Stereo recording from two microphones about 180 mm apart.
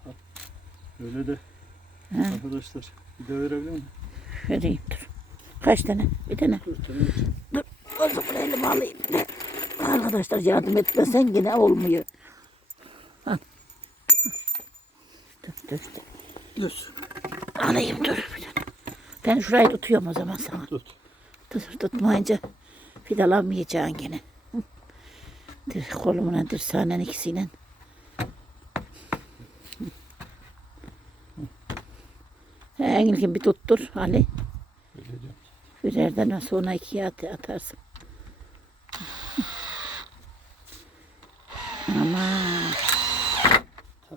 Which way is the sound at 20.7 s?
20° right (ahead or behind).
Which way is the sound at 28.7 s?
10° right (ahead or behind).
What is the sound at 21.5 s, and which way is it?
Speech, 5° right (ahead or behind).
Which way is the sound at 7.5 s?
5° left (ahead or behind).